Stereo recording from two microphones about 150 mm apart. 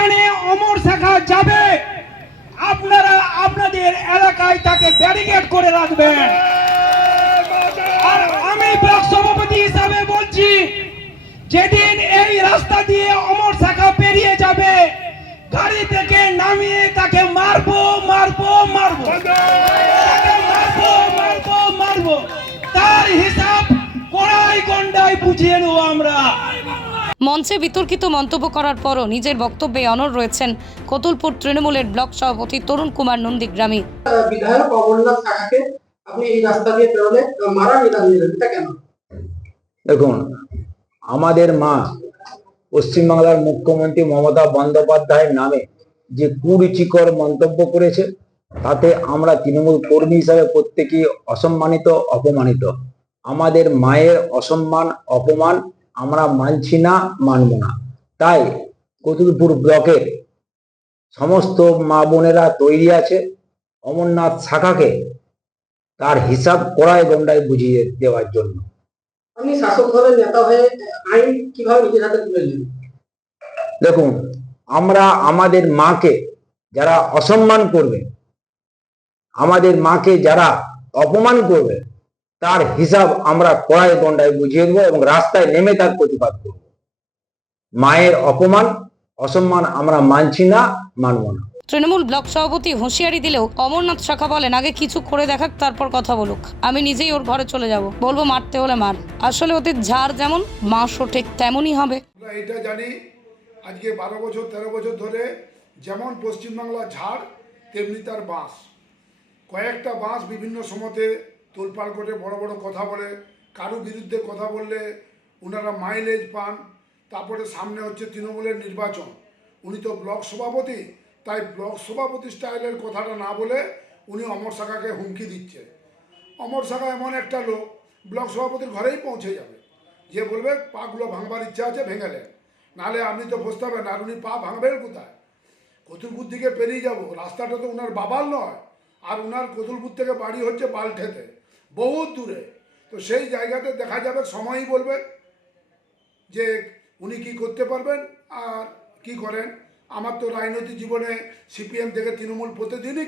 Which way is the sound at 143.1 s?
Centre (ahead or behind).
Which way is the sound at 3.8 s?
30° left (ahead or behind).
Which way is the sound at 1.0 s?
15° left (ahead or behind).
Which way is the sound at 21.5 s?
20° left (ahead or behind).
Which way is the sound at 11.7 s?
30° left (ahead or behind).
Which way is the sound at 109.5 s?
Centre (ahead or behind).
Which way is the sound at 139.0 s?
Centre (ahead or behind).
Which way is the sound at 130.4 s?
Centre (ahead or behind).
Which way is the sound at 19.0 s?
65° left (ahead or behind).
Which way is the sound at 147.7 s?
Centre (ahead or behind).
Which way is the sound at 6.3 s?
70° left (ahead or behind).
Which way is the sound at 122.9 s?
Centre (ahead or behind).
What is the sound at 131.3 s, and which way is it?
Speech, centre (ahead or behind).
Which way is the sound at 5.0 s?
25° left (ahead or behind).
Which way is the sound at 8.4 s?
25° left (ahead or behind).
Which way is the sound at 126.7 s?
Centre (ahead or behind).